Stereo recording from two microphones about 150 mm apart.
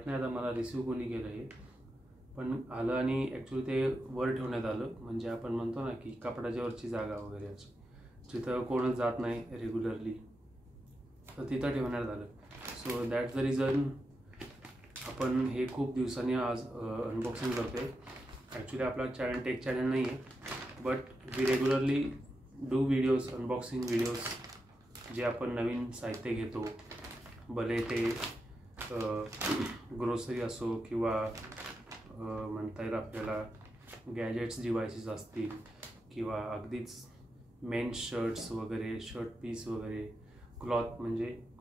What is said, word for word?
नाही आता मला रिसीव कोणी केलं आहे पण आलं आणि ॲक्च्युली ते वर ठेवण्यात आलं, म्हणजे आपण म्हणतो ना की कपड्याच्यावरची जागा वगैरे अशी जिथं कोणच जात नाही रेग्युलरली, तर तिथं ठेवण्यात आलं. सो दॅट्स द रिझन आपण हे खूप दिवसांनी आज अनबॉक्सिंग करतोय. ॲक्च्युली आपला चॅनल टेक चॅनल नाही आहे, but we regularly do videos, unboxing videos, जे आपण नवीन साहित्य घेतो, भले ते ग्रोसरी असो किंवा म्हणता येईल आपल्याला गॅजेट्स डिव्हायसेस असतील किंवा अगदीच मेन्स शर्ट्स वगैरे, शर्ट पीस वगैरे, क्लॉथ म्हणजे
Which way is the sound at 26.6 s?
20° right (ahead or behind).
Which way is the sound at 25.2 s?
10° right (ahead or behind).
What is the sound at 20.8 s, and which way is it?
Speech, 5° right (ahead or behind).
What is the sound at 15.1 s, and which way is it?
Speech, 5° right (ahead or behind).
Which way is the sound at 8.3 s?
5° right (ahead or behind).